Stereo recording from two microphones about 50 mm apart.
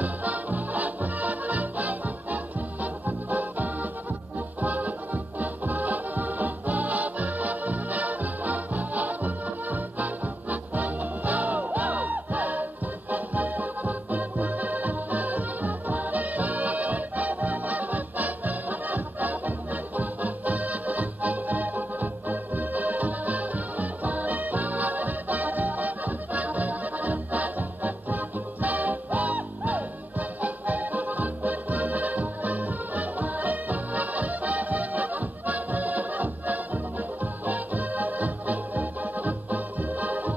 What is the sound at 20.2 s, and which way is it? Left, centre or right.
Music, right.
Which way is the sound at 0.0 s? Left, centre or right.
Right.